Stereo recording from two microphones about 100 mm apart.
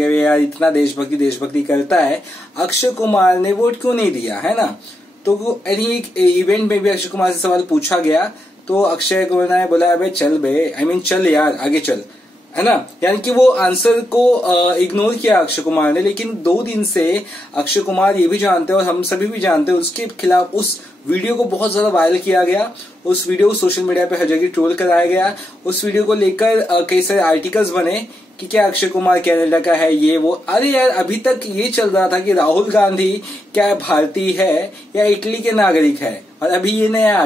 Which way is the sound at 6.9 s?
20° left (ahead or behind).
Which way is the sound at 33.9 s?
20° left (ahead or behind).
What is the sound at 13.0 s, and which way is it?
Speech, 25° left (ahead or behind).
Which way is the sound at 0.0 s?
15° left (ahead or behind).